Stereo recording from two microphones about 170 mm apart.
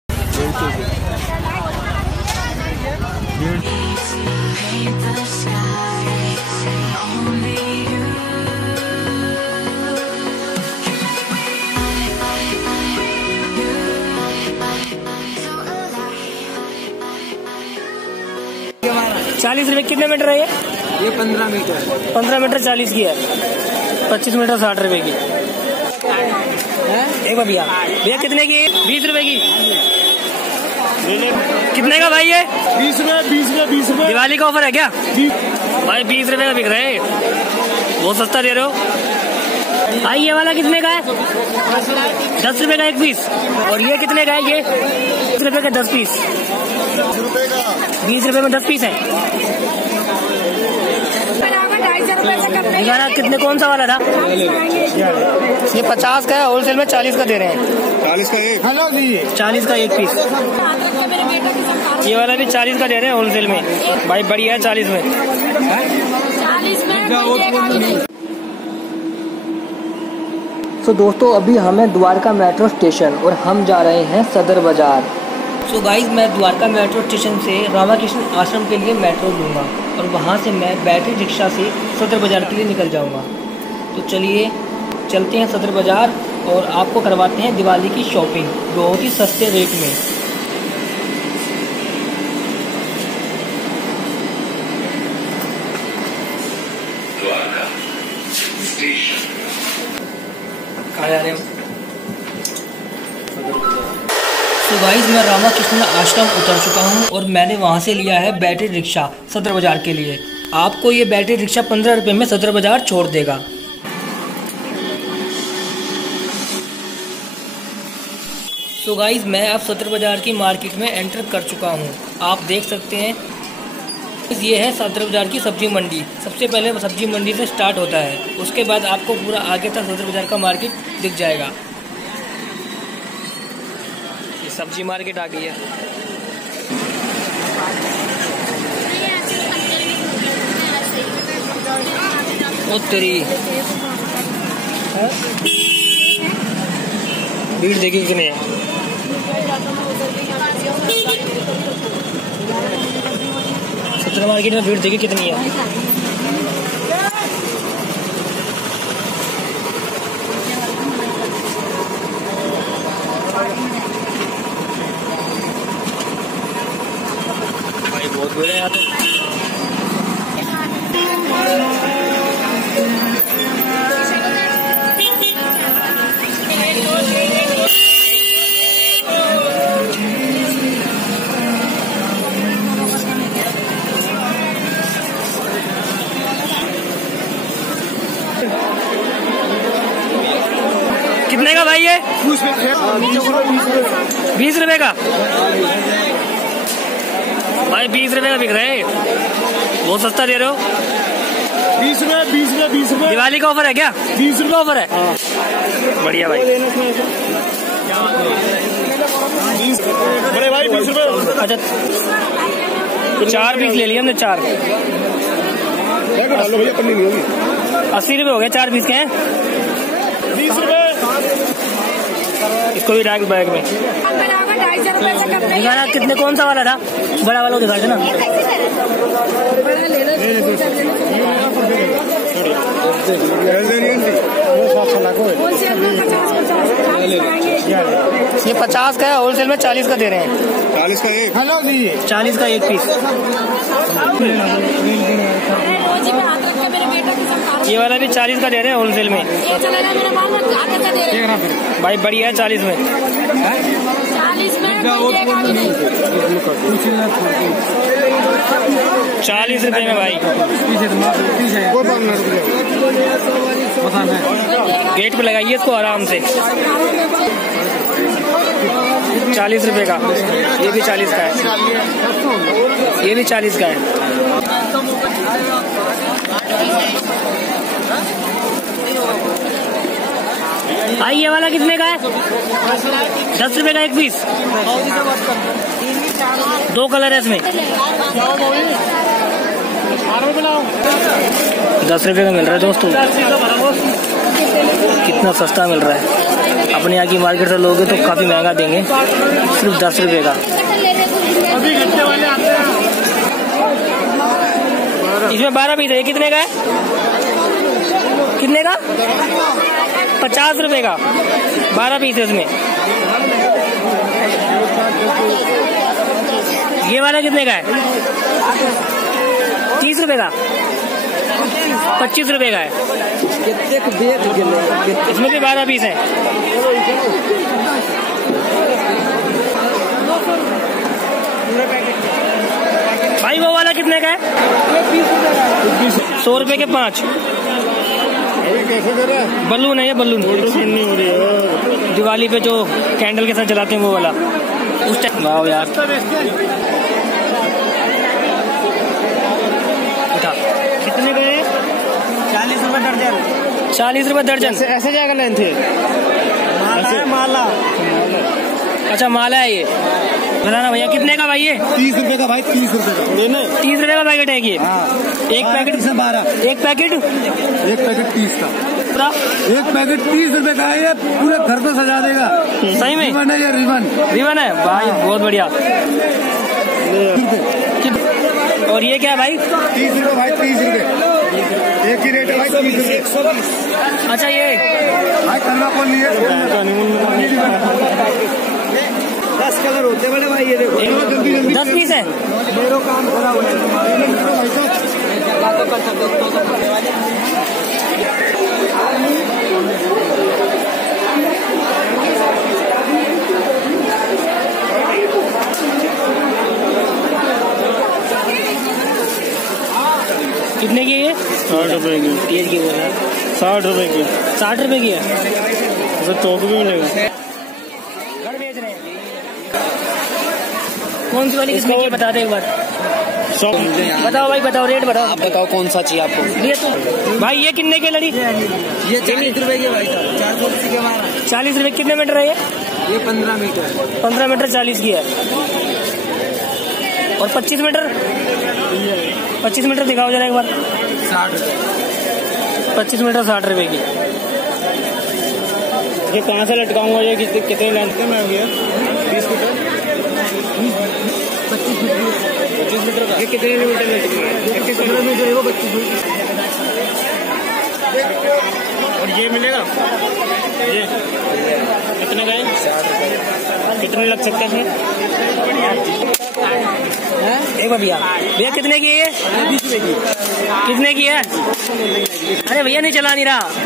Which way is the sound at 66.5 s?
35° left (ahead or behind).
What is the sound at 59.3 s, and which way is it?
Speech, 5° left (ahead or behind).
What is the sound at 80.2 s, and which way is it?
Speech, centre (ahead or behind).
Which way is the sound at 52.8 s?
15° left (ahead or behind).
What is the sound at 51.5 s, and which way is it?
Chatter, 50° left (ahead or behind).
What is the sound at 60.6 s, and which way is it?
Speech, 30° left (ahead or behind).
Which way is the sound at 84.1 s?
Centre (ahead or behind).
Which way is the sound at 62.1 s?
5° left (ahead or behind).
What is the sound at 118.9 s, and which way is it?
Speech, centre (ahead or behind).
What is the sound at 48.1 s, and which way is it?
A man's voice, 15° left (ahead or behind).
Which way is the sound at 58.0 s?
55° left (ahead or behind).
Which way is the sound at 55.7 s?
5° left (ahead or behind).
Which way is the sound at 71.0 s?
Centre (ahead or behind).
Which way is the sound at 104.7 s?
Centre (ahead or behind).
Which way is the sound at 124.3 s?
Centre (ahead or behind).